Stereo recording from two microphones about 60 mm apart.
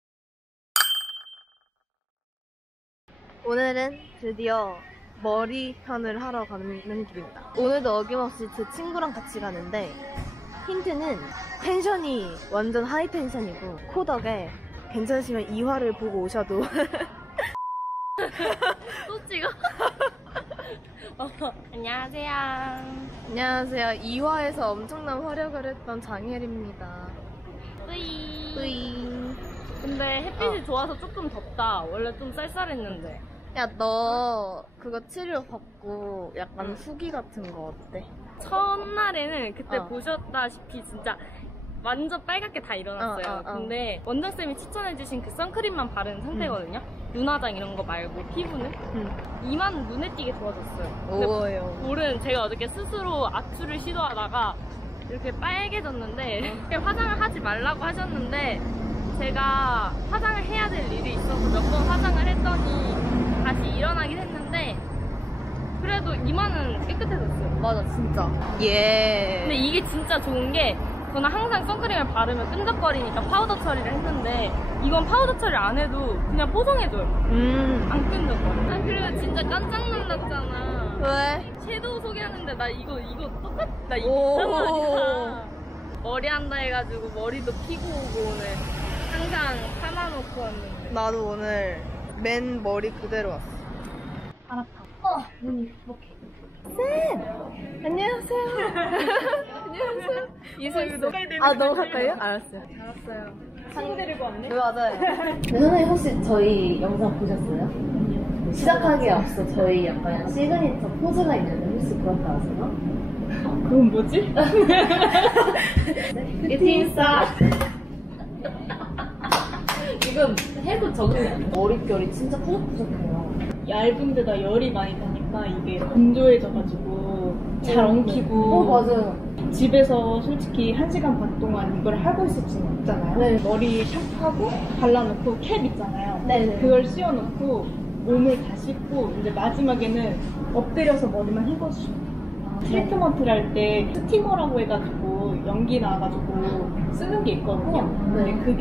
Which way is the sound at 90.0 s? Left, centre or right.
Left.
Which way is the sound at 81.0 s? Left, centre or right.
Centre.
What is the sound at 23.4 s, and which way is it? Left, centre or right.
A woman's voice, centre.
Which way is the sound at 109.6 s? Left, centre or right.
Right.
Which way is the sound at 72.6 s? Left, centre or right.
Left.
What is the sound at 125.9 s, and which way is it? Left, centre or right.
A woman's voice, centre.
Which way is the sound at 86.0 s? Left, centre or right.
Centre.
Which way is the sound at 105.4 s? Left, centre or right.
Right.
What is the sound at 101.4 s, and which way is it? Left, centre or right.
A woman's voice, left.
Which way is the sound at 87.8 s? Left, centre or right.
Right.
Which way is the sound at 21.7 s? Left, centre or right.
Left.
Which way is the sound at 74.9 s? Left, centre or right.
Left.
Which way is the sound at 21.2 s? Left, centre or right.
Left.